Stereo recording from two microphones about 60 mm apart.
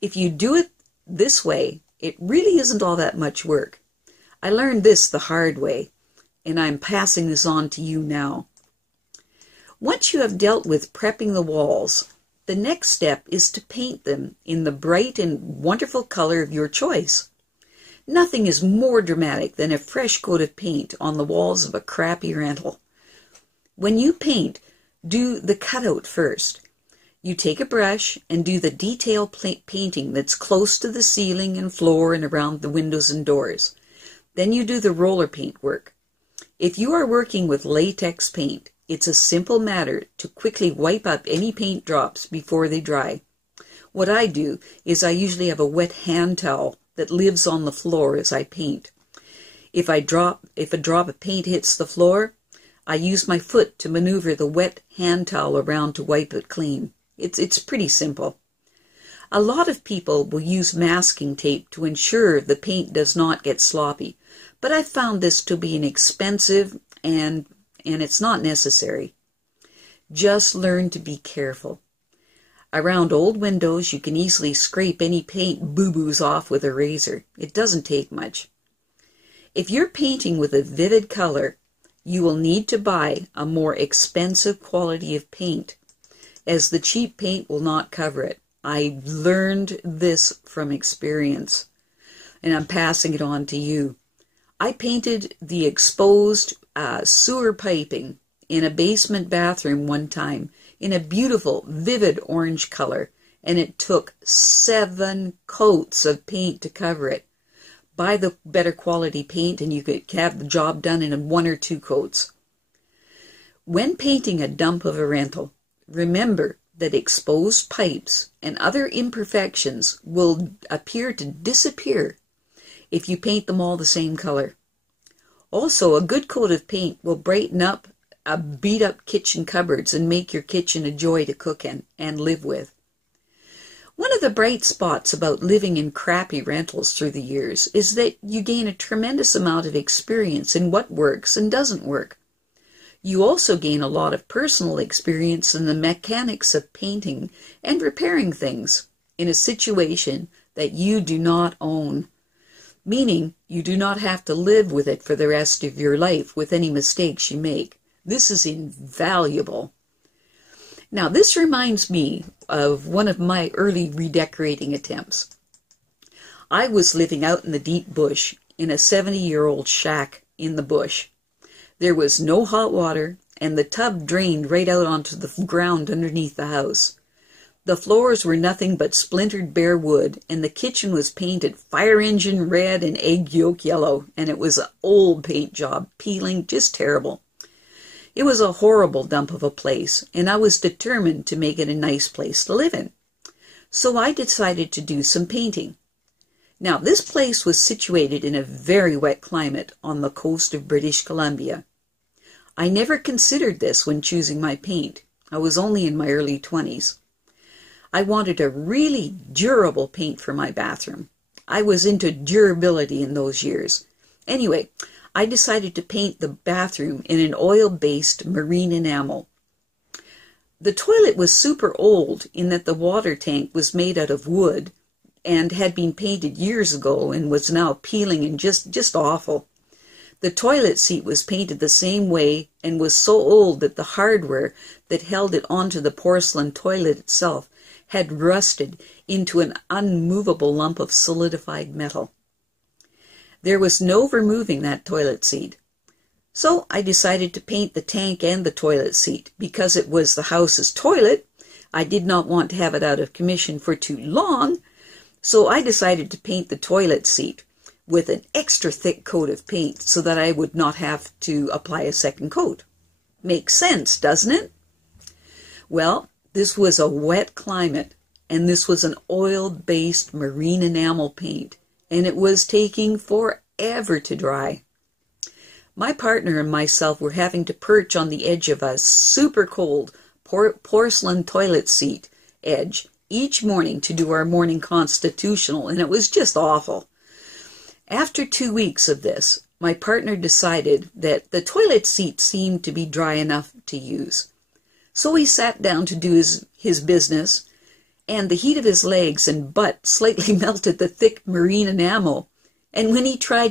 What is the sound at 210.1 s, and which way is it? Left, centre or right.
Speech, right.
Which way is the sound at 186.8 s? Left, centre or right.
Right.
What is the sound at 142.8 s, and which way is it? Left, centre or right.
Speech, right.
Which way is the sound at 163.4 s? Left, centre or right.
Right.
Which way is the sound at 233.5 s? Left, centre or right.
Right.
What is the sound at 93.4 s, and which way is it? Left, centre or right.
Speech, right.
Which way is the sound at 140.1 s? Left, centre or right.
Right.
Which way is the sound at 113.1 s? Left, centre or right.
Right.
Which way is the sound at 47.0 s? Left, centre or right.
Right.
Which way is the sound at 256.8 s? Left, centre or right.
Right.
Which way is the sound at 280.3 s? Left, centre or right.
Right.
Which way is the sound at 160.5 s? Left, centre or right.
Right.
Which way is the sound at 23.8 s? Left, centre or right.
Right.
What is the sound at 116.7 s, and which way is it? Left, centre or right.
Speech, right.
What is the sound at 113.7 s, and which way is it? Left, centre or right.
Speech, right.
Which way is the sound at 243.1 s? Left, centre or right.
Right.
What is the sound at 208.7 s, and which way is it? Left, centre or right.
Speech, right.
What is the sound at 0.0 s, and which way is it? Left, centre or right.
Speech, right.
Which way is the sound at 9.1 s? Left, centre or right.
Right.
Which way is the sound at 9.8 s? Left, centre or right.
Right.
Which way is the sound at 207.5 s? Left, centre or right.
Right.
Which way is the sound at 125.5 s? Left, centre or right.
Right.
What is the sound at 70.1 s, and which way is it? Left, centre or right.
Speech, right.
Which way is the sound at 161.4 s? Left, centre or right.
Right.